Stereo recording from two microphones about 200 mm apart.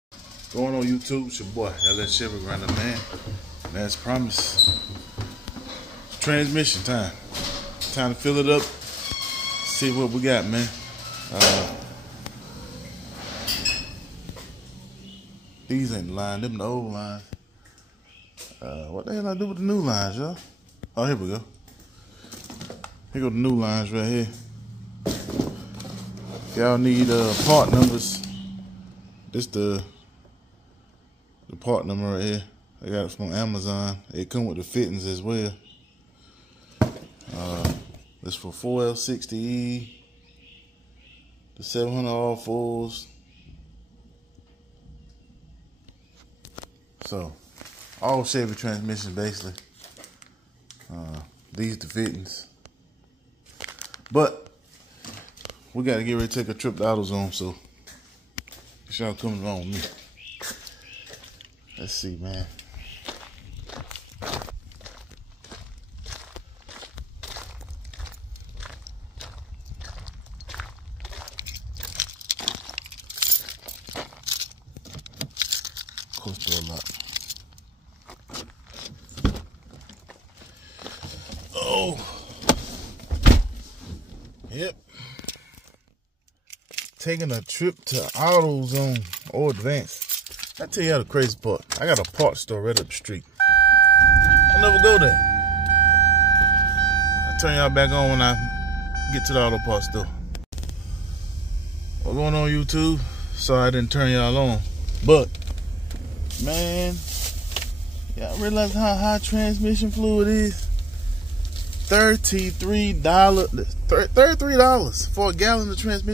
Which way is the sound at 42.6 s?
15° left (ahead or behind).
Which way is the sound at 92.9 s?
5° right (ahead or behind).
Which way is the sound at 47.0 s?
10° right (ahead or behind).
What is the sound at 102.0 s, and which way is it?
Speech, 10° right (ahead or behind).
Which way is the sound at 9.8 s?
Centre (ahead or behind).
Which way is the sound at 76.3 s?
20° right (ahead or behind).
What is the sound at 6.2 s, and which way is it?
Speech, 5° right (ahead or behind).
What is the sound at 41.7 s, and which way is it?
Speech, 10° right (ahead or behind).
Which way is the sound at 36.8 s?
Centre (ahead or behind).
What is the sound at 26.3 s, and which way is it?
Speech, 10° right (ahead or behind).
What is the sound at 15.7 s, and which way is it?
Speech, 10° right (ahead or behind).